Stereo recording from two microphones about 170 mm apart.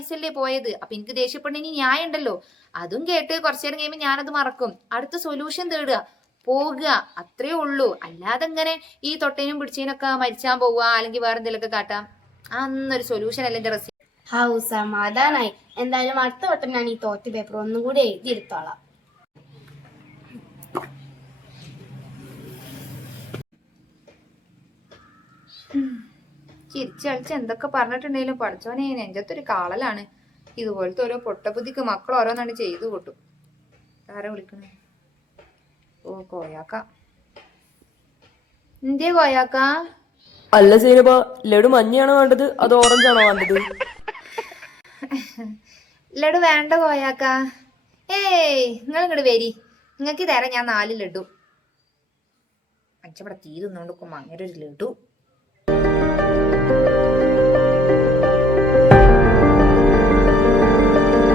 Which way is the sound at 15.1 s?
30° right (ahead or behind).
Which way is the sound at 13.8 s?
30° right (ahead or behind).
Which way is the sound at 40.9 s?
15° left (ahead or behind).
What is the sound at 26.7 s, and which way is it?
A woman's voice, centre (ahead or behind).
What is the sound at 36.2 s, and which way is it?
A woman's voice, centre (ahead or behind).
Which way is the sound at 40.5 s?
20° left (ahead or behind).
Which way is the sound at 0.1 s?
Centre (ahead or behind).